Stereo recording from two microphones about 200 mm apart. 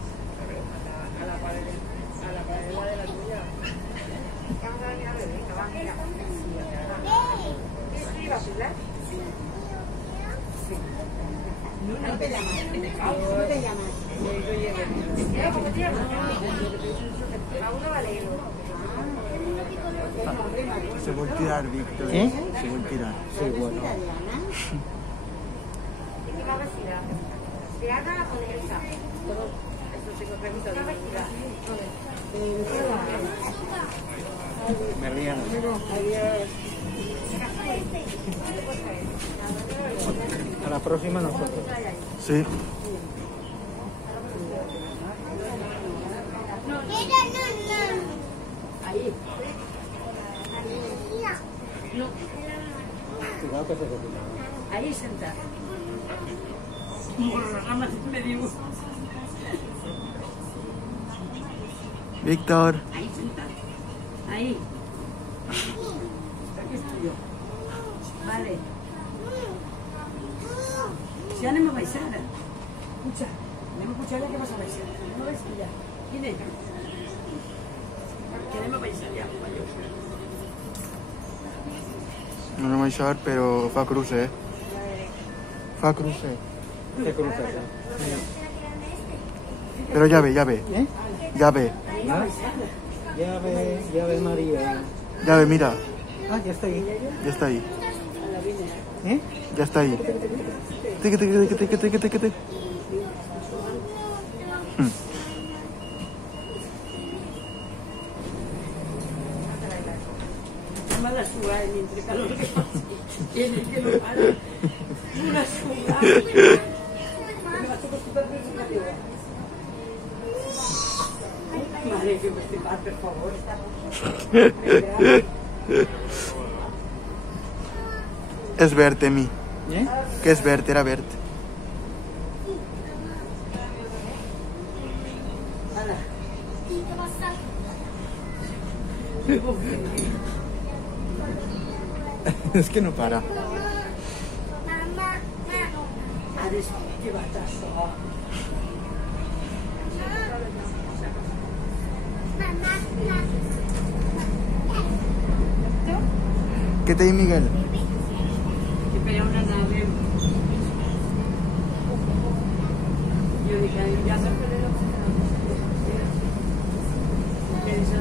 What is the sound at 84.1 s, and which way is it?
A man's voice, 5° left (ahead or behind).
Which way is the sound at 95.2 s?
5° right (ahead or behind).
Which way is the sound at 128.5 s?
Centre (ahead or behind).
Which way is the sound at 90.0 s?
5° left (ahead or behind).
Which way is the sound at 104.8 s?
Centre (ahead or behind).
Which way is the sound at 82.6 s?
Centre (ahead or behind).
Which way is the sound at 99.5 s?
5° right (ahead or behind).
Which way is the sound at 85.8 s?
15° left (ahead or behind).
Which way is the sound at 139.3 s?
25° left (ahead or behind).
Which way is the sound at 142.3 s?
30° left (ahead or behind).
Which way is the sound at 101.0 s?
5° right (ahead or behind).